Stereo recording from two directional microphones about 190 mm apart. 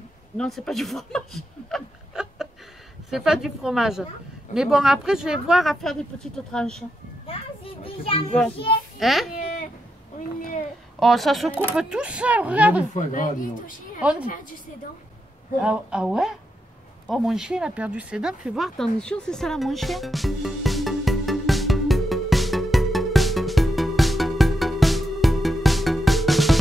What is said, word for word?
Non, c'est pas du fromage. C'est pas du fromage. Mais bon, après, je vais voir à faire des petites tranches. Non, c'est déjà bon. Mangé. Hein une, une... Oh, ça se coupe tout seul, regarde. On... Ah, ah ouais? Oh, mon chien, il a perdu ses dents. Fais voir, t'en es sûr, c'est ça là, mon chien?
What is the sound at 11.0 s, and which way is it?
Speech, centre (ahead or behind).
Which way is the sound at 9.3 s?
45° left (ahead or behind).